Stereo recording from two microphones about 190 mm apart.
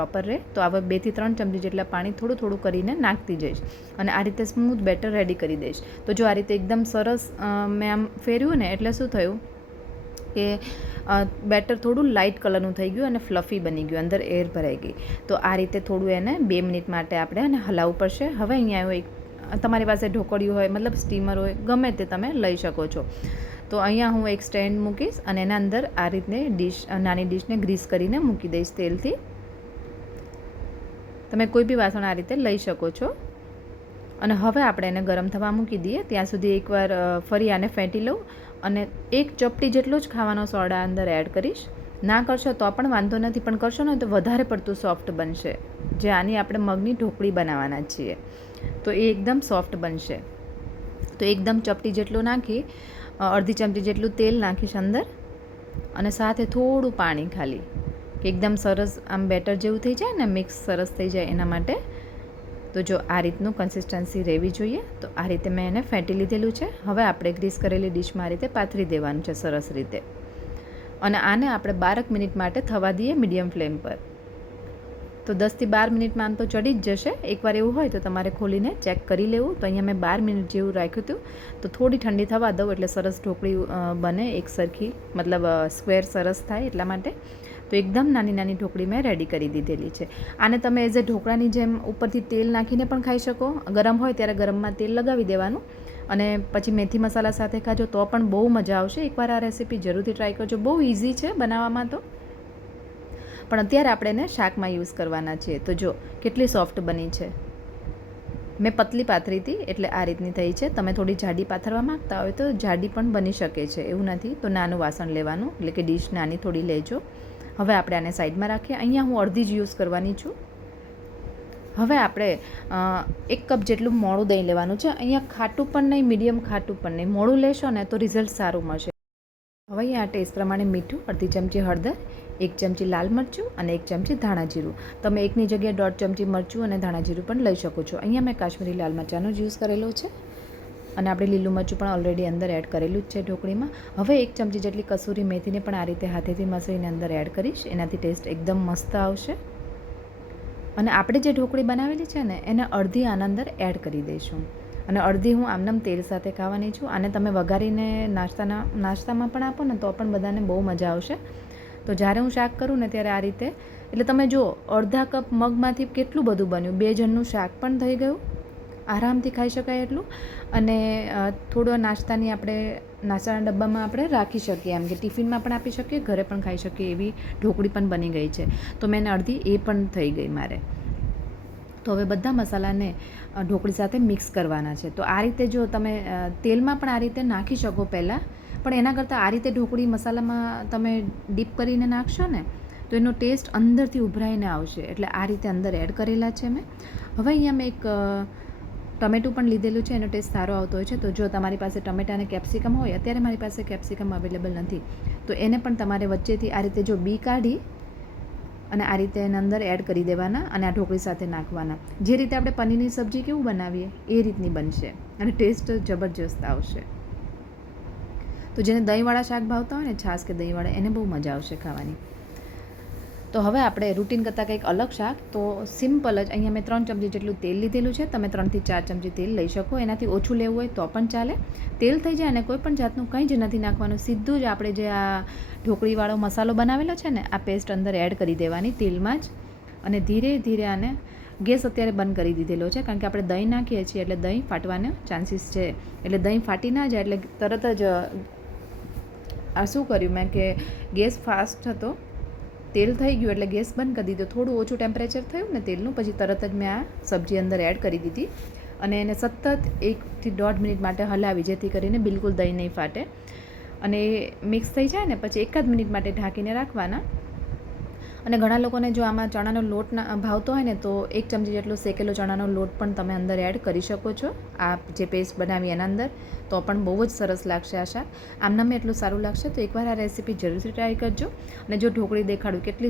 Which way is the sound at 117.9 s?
10° left (ahead or behind).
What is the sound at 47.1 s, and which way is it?
A woman's voice, 10° left (ahead or behind).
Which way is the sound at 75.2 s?
5° left (ahead or behind).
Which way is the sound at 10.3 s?
10° left (ahead or behind).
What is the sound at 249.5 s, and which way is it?
A woman's voice, 15° left (ahead or behind).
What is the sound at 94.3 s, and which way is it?
A woman's voice, 15° left (ahead or behind).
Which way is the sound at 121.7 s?
10° left (ahead or behind).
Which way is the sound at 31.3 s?
5° left (ahead or behind).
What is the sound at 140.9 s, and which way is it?
Speech, 5° left (ahead or behind).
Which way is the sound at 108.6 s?
10° left (ahead or behind).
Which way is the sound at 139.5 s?
20° left (ahead or behind).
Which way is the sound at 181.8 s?
10° left (ahead or behind).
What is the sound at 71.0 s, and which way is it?
A woman's voice, 5° left (ahead or behind).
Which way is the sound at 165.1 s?
10° left (ahead or behind).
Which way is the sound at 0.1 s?
5° left (ahead or behind).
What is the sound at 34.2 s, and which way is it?
A woman's voice, 10° left (ahead or behind).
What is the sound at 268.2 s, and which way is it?
A woman's voice, 10° left (ahead or behind).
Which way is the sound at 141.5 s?
5° left (ahead or behind).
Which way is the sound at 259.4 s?
10° left (ahead or behind).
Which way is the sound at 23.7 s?
5° left (ahead or behind).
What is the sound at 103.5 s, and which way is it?
A woman's voice, 10° left (ahead or behind).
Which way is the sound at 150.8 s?
10° left (ahead or behind).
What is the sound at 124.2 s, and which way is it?
A woman's voice, 15° left (ahead or behind).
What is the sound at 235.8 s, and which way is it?
A woman's voice, 10° left (ahead or behind).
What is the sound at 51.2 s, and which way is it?
A woman's voice, 5° left (ahead or behind).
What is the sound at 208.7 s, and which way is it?
A woman's voice, 15° left (ahead or behind).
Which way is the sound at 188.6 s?
15° left (ahead or behind).